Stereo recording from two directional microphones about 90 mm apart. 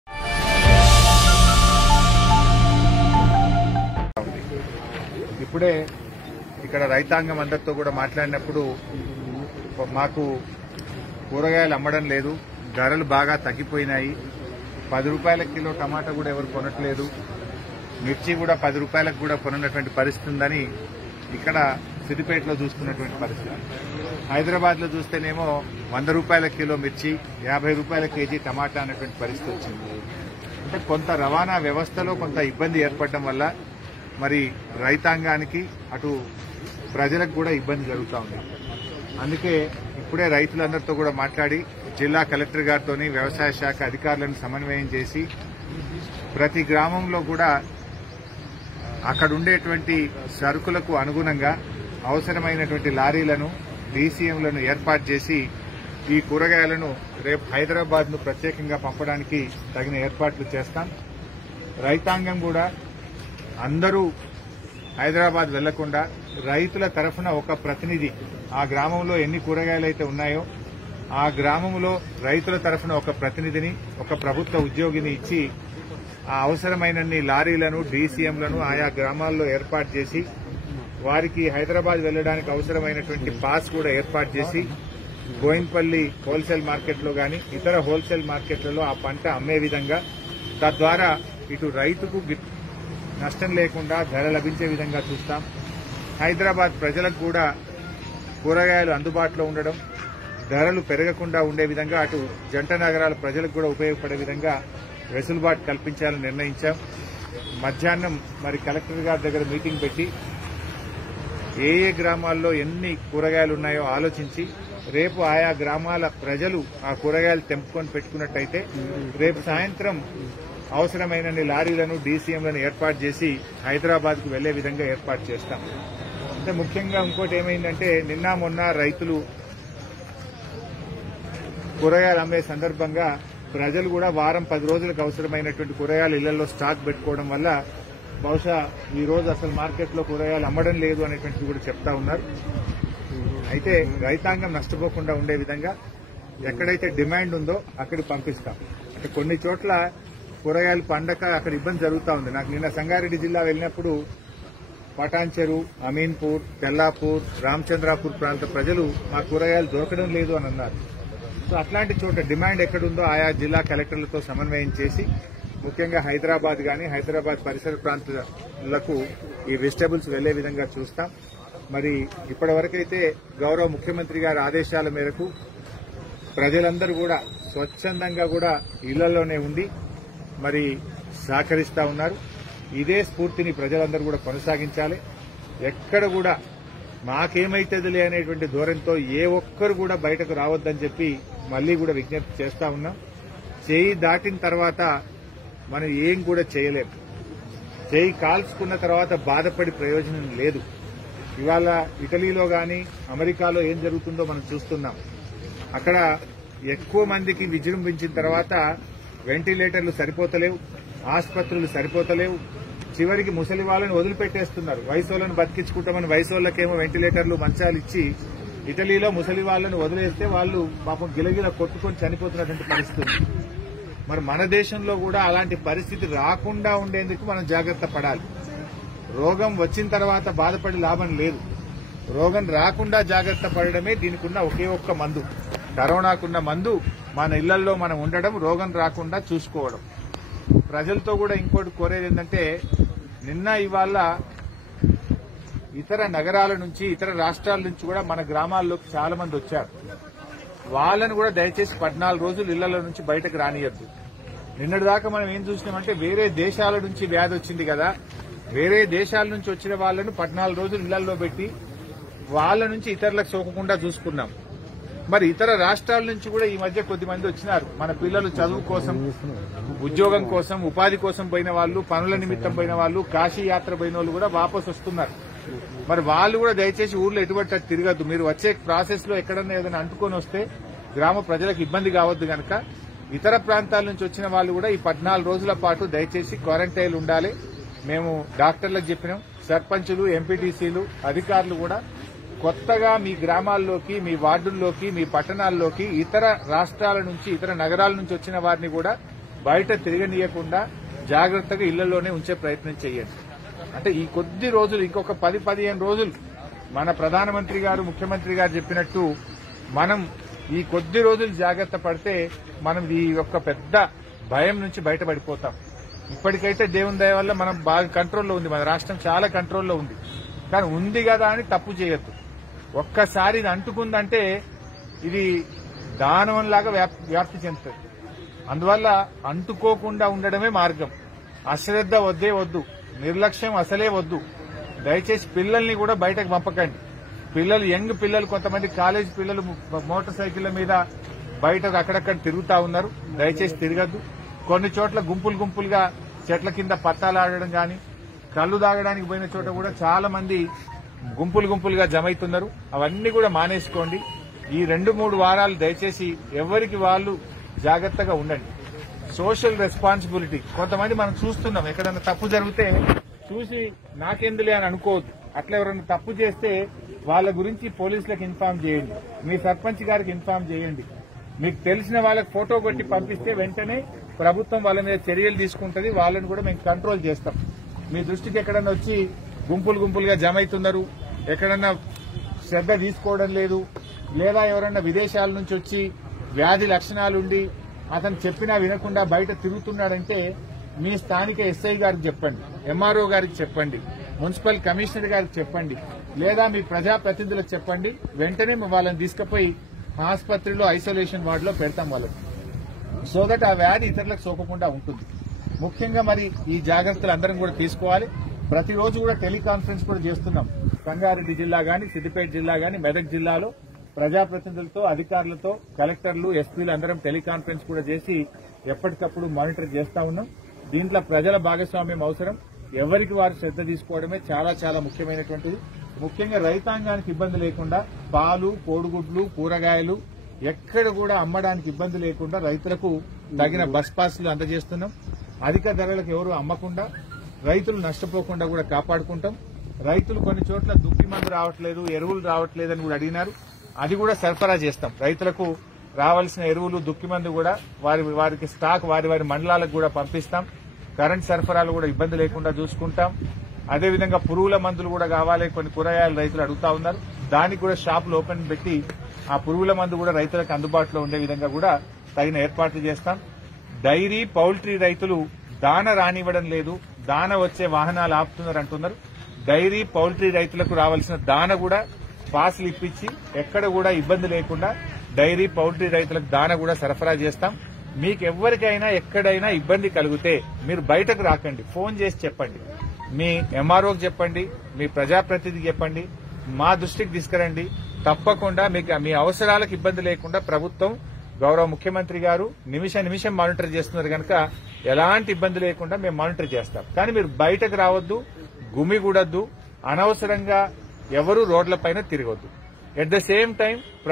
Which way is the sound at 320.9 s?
20° right (ahead or behind).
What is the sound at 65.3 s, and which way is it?
Speech, 25° right (ahead or behind).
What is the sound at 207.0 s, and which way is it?
Speech, 35° right (ahead or behind).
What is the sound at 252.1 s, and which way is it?
A man's voice, 20° right (ahead or behind).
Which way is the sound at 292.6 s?
20° right (ahead or behind).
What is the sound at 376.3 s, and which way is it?
Speech, 55° right (ahead or behind).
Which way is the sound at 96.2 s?
25° right (ahead or behind).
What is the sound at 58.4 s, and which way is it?
A man's voice, 5° right (ahead or behind).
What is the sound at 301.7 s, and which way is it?
A man's voice, 10° right (ahead or behind).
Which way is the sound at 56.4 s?
Centre (ahead or behind).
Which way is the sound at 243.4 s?
10° right (ahead or behind).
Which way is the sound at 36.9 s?
5° right (ahead or behind).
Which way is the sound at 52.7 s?
15° right (ahead or behind).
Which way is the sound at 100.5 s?
20° right (ahead or behind).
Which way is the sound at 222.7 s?
20° right (ahead or behind).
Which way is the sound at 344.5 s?
20° right (ahead or behind).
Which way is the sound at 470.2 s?
20° right (ahead or behind).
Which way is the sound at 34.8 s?
5° right (ahead or behind).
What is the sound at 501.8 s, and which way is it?
Speech, 15° right (ahead or behind).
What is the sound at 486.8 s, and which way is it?
Speech, 15° right (ahead or behind).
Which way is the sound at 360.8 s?
5° right (ahead or behind).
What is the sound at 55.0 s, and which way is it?
A man's voice, 15° right (ahead or behind).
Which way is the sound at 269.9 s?
15° right (ahead or behind).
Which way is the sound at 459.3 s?
10° right (ahead or behind).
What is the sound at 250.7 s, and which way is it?
A man's voice, 20° right (ahead or behind).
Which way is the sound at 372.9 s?
55° right (ahead or behind).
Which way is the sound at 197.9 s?
25° right (ahead or behind).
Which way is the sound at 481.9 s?
15° right (ahead or behind).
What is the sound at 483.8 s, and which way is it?
Speech, 15° right (ahead or behind).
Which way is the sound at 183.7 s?
20° right (ahead or behind).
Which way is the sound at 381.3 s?
60° right (ahead or behind).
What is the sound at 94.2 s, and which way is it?
A man's voice, 20° right (ahead or behind).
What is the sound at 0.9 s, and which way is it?
Music, centre (ahead or behind).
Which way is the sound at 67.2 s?
5° right (ahead or behind).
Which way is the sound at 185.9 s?
20° right (ahead or behind).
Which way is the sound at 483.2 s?
Centre (ahead or behind).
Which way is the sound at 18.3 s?
5° left (ahead or behind).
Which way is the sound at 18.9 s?
10° right (ahead or behind).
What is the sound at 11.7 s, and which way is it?
Speech, centre (ahead or behind).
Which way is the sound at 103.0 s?
15° right (ahead or behind).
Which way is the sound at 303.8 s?
20° right (ahead or behind).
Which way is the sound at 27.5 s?
Centre (ahead or behind).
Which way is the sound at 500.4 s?
5° right (ahead or behind).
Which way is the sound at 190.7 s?
15° right (ahead or behind).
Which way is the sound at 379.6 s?
90° right.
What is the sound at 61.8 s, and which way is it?
Speech, 20° right (ahead or behind).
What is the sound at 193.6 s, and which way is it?
Speech, 35° right (ahead or behind).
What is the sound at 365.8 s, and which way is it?
Speech, 45° right (ahead or behind).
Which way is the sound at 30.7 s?
Centre (ahead or behind).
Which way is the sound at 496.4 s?
15° right (ahead or behind).